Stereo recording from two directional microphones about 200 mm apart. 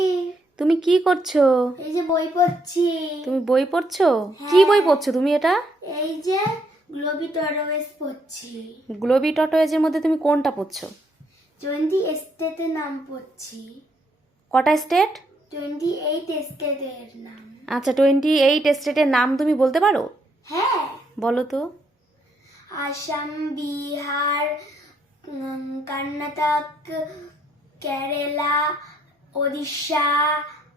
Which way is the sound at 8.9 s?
Centre (ahead or behind).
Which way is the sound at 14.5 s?
Centre (ahead or behind).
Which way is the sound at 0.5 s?
Centre (ahead or behind).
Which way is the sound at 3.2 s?
Centre (ahead or behind).